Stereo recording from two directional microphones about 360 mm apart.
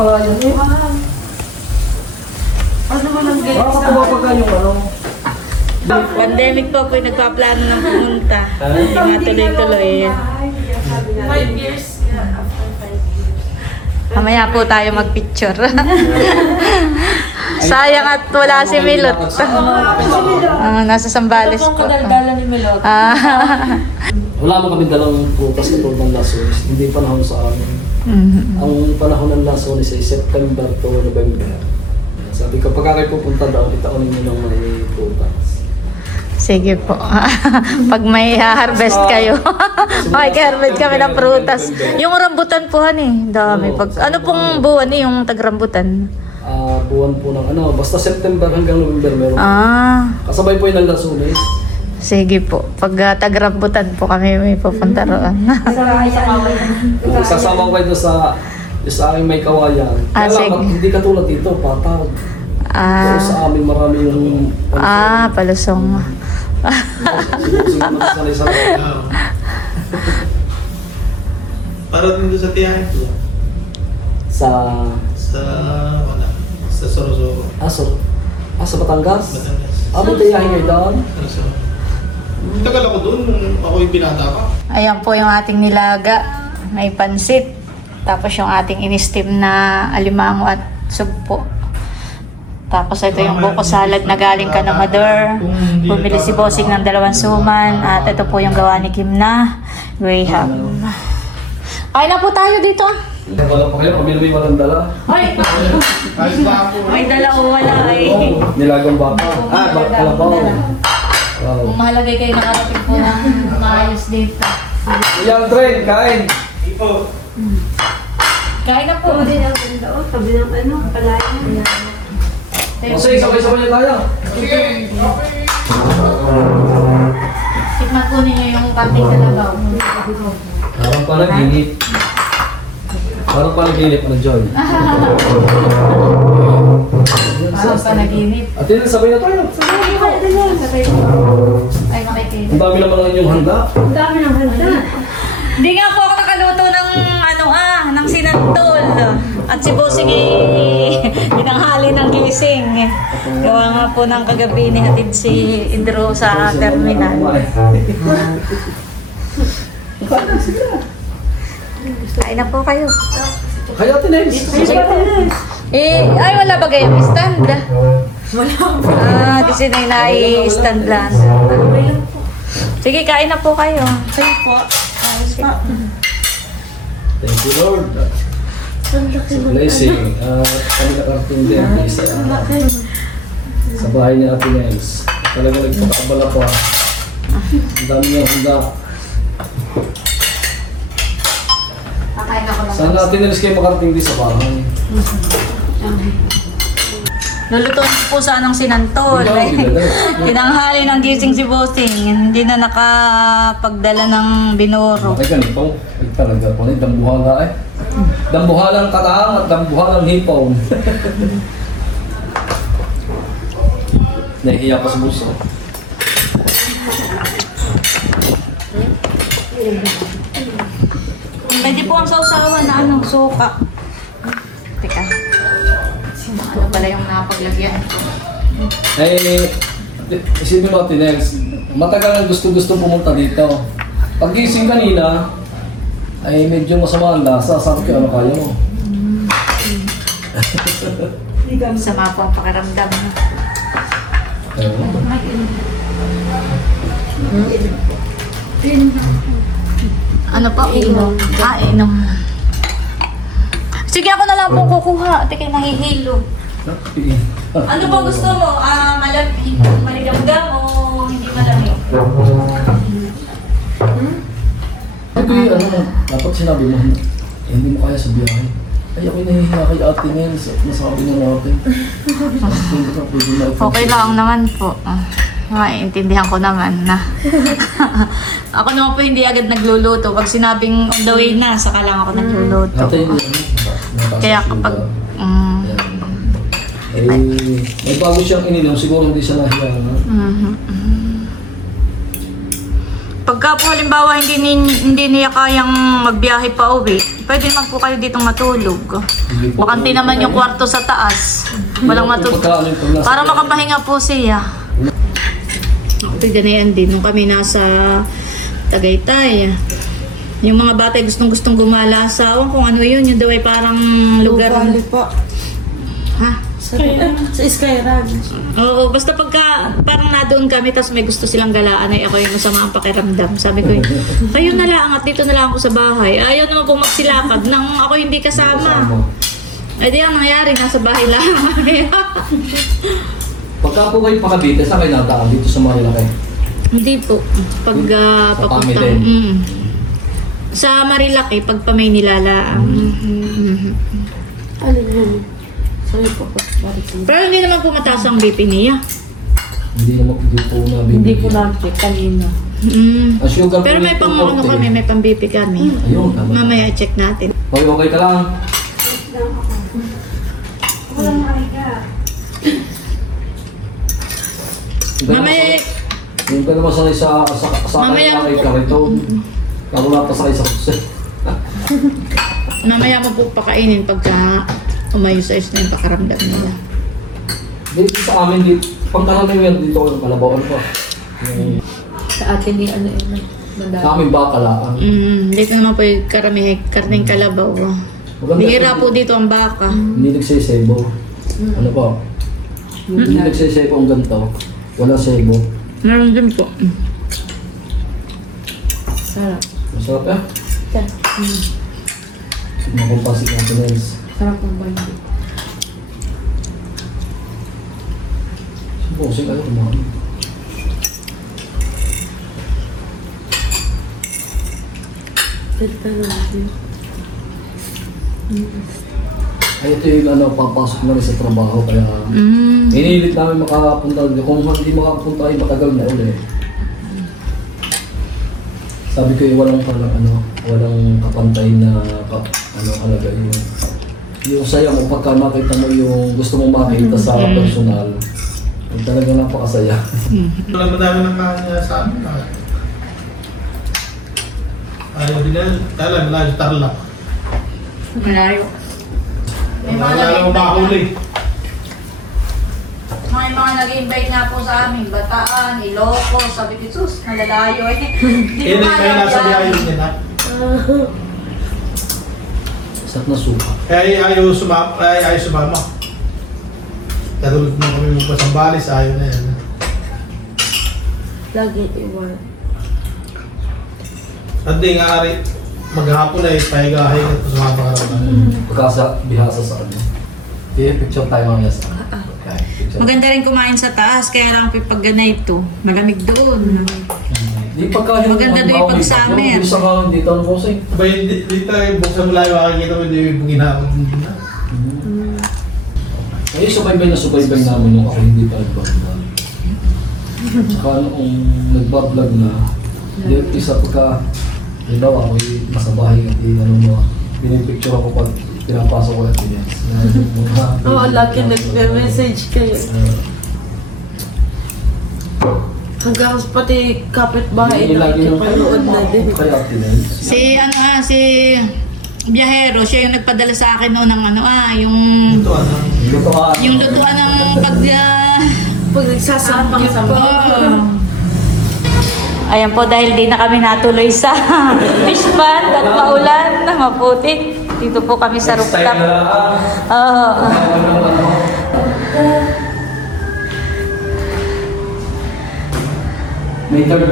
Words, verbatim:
Ayan eh. Ano naman ang gate sa akin? Baka pa yung ano? Pandemic pa po yung nagpaplano ng pumunta. Yung mga tuloy-tuloy. Five years. After five years. Mamaya po tayo magpicture. Sayang at wala si Milot. Uh, nasa Sambales po. Ito pong kadaldala ni Milot. Wala mo kami dalang putas ito ng Lasones. Hindi panahon sa amin. Mm-hmm. Ang panahon ng Lasones ay September to November. Sabi ko, pagka kayo pupunta daw, itaunin nyo ng may putas. Sige po. Pag may harvest kayo. Mag-harvest kami ng prutas. Yung rambutan po, hani. Dami. Pag, ano pong buwan eh, yung tag-rambutan? Uh, buwan po ng ano, basta September hanggang November meron. Ah. Kasabay po yung ng Lasones. Sige po. Pag uh, tag-rambutan po kami may pupunta roon. Sasama ko kayo sa sa aking may kawayan. Ah, kaya lang, hindi katulad dito, patag. Ah. So, sa amin marami yung palusong. Ah, palusong. Siguro nagsasanay sa para din doon sa tiyahin ko. Sa... Sa... wala. Sa Sorosoro. Ah, so, ah, sa Batangas? Batangas. Ah, may tiyahin kayo doon? Sorosoro. Tagal ako doon nung ako yung binata pa. Ayan po yung ating nilaga. May pansit. Tapos yung ating in-steam na alimango at sugpo. Tapos ito yung buko salad na galing Kanamador. Bumili si Bossing ng dalawang suman. At ito po yung gawa ni Kim na Graham. Kain na po tayo dito. Wala pa kayo, kami namin walang dala. Ay! May dala o wala eh. Nilagang baka. Ah, baka kalabaw. Kung mahalagay kayo nakarating po ng maayos dito. Yung train, kain! Ipo! Kain na po! Hindi na ganda o, sabi ng ano, palayan. Kasi sabay-sabay niya tayo. Sige! Okay! Tikman po ninyo yung karting kalabaw. Parang pala ginip. Parang pala ginip na Joy. Parang panaginip. At yun, sabay na tayo. Sabay na tayo. Sabay na tayo. Ay, makikita. Ang dami naman lang yung handa. Ang dami ng handa. Hindi nga po ako nakaluto ng ano ah, ng sinantol. At si Bossing ay tinanghali ng gising. Gawa nga po ng kagabi ni hatid si Indro sa terminal. Kain na po kayo. Kaya Tines. Eh, ay wala ba kayong stand? Wala po. Ah, di sinay na i-stand lang. Sige, kain na po kayo. Sige po. Thank you Lord. Sa blessing. Uh, kami nakarating din sa, sa bahay ni Ate Nels. Talagang nagpapakabala po. Ang dami niyang handa. Saan natin nalis kayo makarating din sa bahay? Lulutuin po sanang sinantol. Tinanghali ng gising si Bossing. Hindi na nakapagdala ng binoro. Ay ganito. Ay talaga po. Dambuhala eh. Dambuhalang kataang at dambuhalang hipong. Nahihiya pa sa buso. Pwede po ang sausawan na ano, suka. Teka. Ano pala yung nakapaglagyan ko? Eh, isipin mo Tinels, matagal ang gusto-gusto pumunta dito. Pag-gising kanina, ay medyo masama ang lasa. Sabi ko, ano kaya mo? Sama po ang pakiramdam. Ayun. Ano pa? Inom. Ah, inom. Sige, ako na lang po kukuha. Ate, kayo nahihilo. Ano po gusto mo? Ah, malamig, maligam-gam o hindi malamig? Hmm? Ito yung ano, dapat sinabi mo, eh, hindi mo kaya sa biyahe. Ay, ako'y nahihiya kay Ate Nels. Nasabi na natin. Okay lang naman po. Maiintindihan ko naman na. Ako naman po hindi agad nagluluto. Pag sinabing on the way na, saka lang ako nagluluto. Kaya kapag... Um, eh, may bago siyang ininom, siguro hindi siya nahiya. Mm-hmm. Pagka po halimbawa hindi, hindi niya kayang magbiyahe pa uwi, pwede naman po kayo dito matulog. Bakanti naman yung kwarto sa taas. Walang matulog. Para makapahinga po siya. Tignan na yan din. Nung kami nasa Tagaytay, yung mga bata gustong-gustong gumala sa awan kung ano yun. Yung daw ay parang lugar. Lupa. Ha? Sa, sa Skyrag. Oo, basta pagka parang nadoon kami tapos may gusto silang galaan ay ako yung masama ang pakiramdam. Sabi ko yun, kayo na lang at dito na lang ako sa bahay. Ayaw naman pong magsilakad nang ako hindi kasama. Ay di ang nangyari, nasa bahay lang. Pagka po kayo pa Cavite, saan kayo nataan dito sa Marilaki? Hindi po. Pag uh, papuntang... Mm, sa Marilaki, pag pa may nilalaang. Mm-hmm. Alin mo? Sorry po po. Pero hindi naman po mataas ang B P niya. Hindi naman po na B P. Hindi po na-check kanina. Mm. Pero may pang ano kami, may pang B P kami. Ayun, mamaya check natin. Okay, okay ka lang. Mamaya... Hindi ka naman sanay sa mamaya mo po. Ako na pasakay sa kusa. Mamaya mo po pakainin pagka umayos-ayos na yung pakaramdam nila. Dito sa amin, dito, pangkarami mo yan dito ang kalabawan ko. Sa atin yung ano yun? Sa amin ba kalaan? Mm, dito naman po yung karami, karning kalabaw. Bihira po dito ang baka. Hindi nagsisebo. Mm. Ano po? Hindi mm. nagsisebo ang ganito. Wala sebo. Meron din po. Sarap. Masarap eh? Sarap. Mm. Makumpasik natin yan. Sarap ng bandi. Suposing ano kumain. Ganda natin. Ay, ito yung ano, papasok na rin sa trabaho kaya mm. inilit namin makapunta. Kung hindi makapunta ay matagal na ulit. Sabi ko yung walang ano, walang kapantay na ano alaga yun. Yung saya mo pagka makita mo yung gusto mong makita sa personal, talagang napakasaya. Wala madami ng kanya sa amin. Ayaw din yan, talagang malayo Tarlac. Malayo. May mga nag-invite May mga nag-invite nga po sa amin, Bataan, Ilocos, sabi ko, sus, nalalayo eh. Hindi ko kayo nasa biyayon nila. Sat na suka. Kaya ayaw sumama, ayaw sumama. Tatulog mo kami mo pa sa balis, ayaw na yan. Lagi iwan. At di nga ari, maghapon na eh, pahigahay at sumama ka naman. Pagkasa, bihasa sa kanya. Okay, picture tayo mga yasa. Okay, maganda rin kumain sa taas, kaya lang pag ganito, malamig doon. Di pagka maganda doon yung pag-summer. Yung isa ka dito ang bosay. Ba yung dito yung buksan mo lang yung makikita mo yung ginawag mo dito. Ay, subaybay na subaybay namin nung ako hindi pa nag-vlog. Saka noong nag-vlog na, yung isa pagka, halimbawa ako nasa bahay at ano mo, pinipicture ako pag pinapasok ko at yan. Oo, laki nag-message kayo. Hanggang pati kapitbahay na ikipanood na din. Si ano ah, si Biyahero, siya yung nagpadala sa akin noon ng ano ah, yung lutuan, yung lutuan ng pag uh, pag nagsasabang sa mga. Ayan po, dahil di na kami natuloy sa fish pond at maulan, maputik. Dito po kami sa rooftop. Oo. May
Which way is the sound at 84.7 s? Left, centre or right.
Centre.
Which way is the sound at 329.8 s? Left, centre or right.
Centre.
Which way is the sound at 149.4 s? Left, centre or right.
Left.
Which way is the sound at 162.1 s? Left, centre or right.
Centre.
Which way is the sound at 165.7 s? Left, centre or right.
Centre.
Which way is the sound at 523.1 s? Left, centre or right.
Right.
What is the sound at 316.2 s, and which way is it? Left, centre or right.
A man's voice, right.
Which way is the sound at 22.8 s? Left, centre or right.
Centre.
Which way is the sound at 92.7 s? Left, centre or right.
Centre.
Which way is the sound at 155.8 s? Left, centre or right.
Centre.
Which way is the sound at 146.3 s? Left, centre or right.
Left.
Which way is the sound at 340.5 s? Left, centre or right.
Centre.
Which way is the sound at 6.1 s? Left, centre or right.
Centre.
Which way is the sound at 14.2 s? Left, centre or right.
Centre.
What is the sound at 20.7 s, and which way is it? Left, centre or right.
A woman's voice, centre.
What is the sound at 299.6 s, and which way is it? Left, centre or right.
Speech, centre.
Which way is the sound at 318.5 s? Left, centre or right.
Centre.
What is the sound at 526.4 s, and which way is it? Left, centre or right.
A man's voice, right.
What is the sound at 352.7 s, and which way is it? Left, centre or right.
A woman's voice, centre.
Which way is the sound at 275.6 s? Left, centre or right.
Centre.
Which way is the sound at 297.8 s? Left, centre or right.
Centre.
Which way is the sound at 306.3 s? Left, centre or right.
Centre.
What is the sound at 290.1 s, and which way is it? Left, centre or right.
Speech, centre.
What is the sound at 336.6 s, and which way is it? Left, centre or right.
A woman's voice, centre.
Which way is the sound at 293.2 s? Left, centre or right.
Centre.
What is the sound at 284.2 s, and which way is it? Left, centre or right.
Speech, centre.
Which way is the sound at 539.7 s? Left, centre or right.
Centre.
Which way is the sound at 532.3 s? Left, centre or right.
Centre.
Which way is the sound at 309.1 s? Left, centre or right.
Right.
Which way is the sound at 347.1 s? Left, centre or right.
Right.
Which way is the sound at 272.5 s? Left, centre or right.
Centre.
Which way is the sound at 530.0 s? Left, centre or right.
Right.